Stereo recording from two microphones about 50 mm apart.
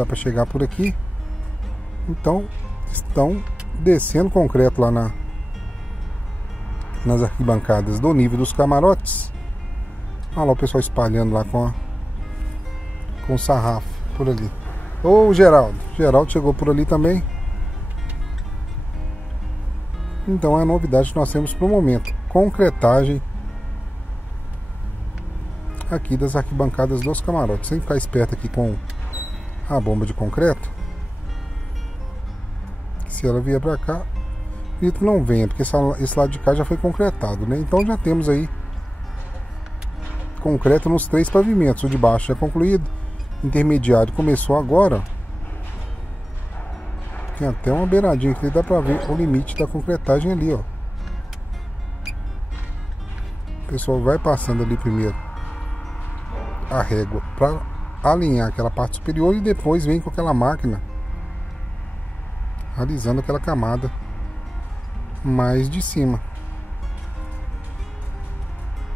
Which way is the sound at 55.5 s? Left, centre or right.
Centre.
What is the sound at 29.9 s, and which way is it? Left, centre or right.
Speech, left.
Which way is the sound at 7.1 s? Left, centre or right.
Left.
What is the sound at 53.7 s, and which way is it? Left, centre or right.
Speech, left.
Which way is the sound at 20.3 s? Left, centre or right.
Left.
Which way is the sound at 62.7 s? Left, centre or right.
Left.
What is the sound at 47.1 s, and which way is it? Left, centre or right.
Speech, left.